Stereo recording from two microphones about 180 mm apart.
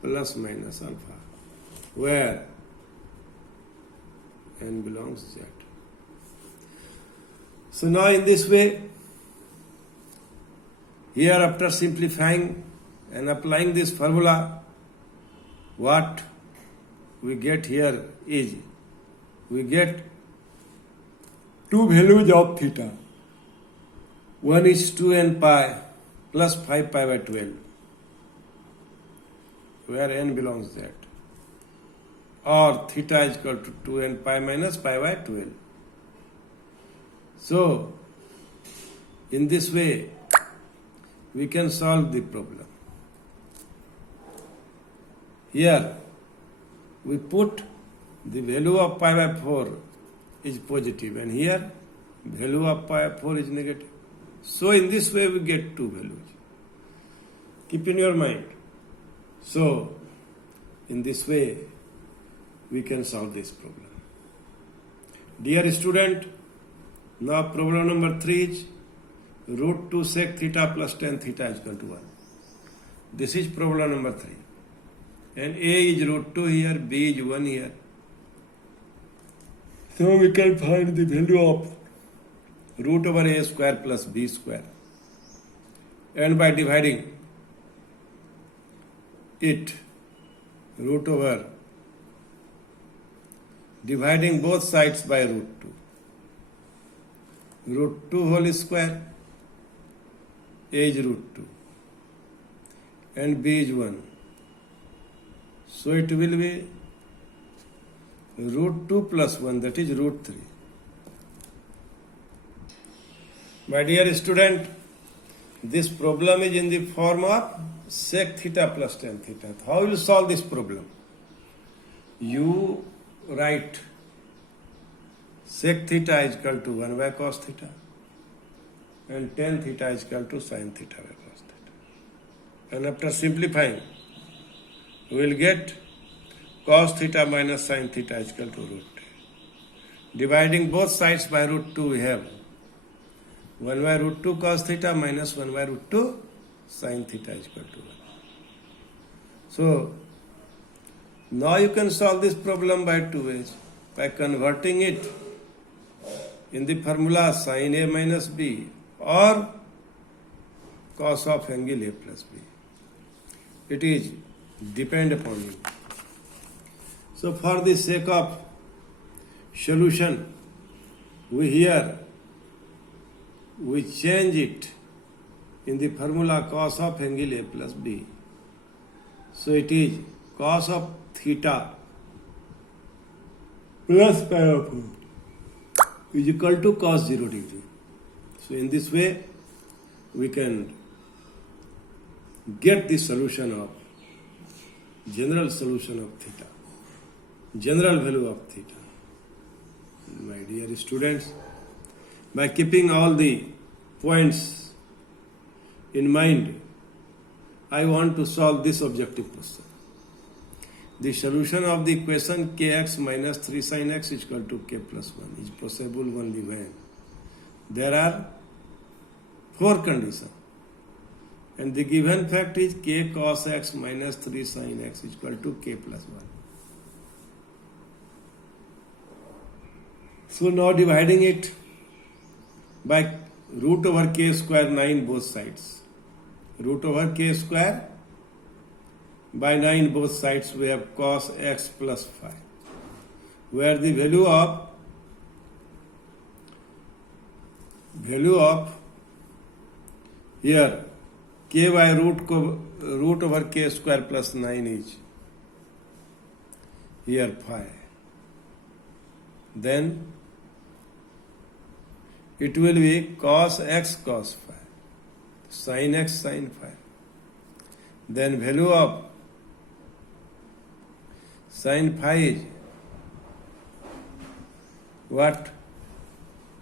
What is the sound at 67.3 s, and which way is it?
Mantra, 50° left (ahead or behind).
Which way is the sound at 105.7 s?
65° left (ahead or behind).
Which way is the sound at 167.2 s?
50° left (ahead or behind).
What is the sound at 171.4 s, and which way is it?
A man's voice, 55° left (ahead or behind).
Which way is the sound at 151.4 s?
65° left (ahead or behind).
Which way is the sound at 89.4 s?
65° left (ahead or behind).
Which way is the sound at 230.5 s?
50° left (ahead or behind).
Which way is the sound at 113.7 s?
45° left (ahead or behind).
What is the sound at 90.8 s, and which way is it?
Mantra, 65° left (ahead or behind).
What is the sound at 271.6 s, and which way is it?
Speech, 60° left (ahead or behind).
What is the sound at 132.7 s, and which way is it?
A man's voice, 60° left (ahead or behind).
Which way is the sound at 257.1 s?
65° left (ahead or behind).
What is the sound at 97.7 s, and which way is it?
A man's voice, 65° left (ahead or behind).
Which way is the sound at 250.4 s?
55° left (ahead or behind).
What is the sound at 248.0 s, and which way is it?
A man's voice, 45° left (ahead or behind).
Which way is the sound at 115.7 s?
45° left (ahead or behind).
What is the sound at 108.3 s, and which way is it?
A man's voice, 65° left (ahead or behind).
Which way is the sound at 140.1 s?
60° left (ahead or behind).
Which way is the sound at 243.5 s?
55° left (ahead or behind).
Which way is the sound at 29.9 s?
60° left (ahead or behind).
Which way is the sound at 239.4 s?
50° left (ahead or behind).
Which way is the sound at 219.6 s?
55° left (ahead or behind).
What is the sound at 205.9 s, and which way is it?
A man's voice, 50° left (ahead or behind).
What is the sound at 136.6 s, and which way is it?
A man's voice, 60° left (ahead or behind).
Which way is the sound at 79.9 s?
65° left (ahead or behind).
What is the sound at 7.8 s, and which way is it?
A man's voice, 45° left (ahead or behind).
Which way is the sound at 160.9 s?
65° left (ahead or behind).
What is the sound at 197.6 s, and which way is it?
A man's voice, 50° left (ahead or behind).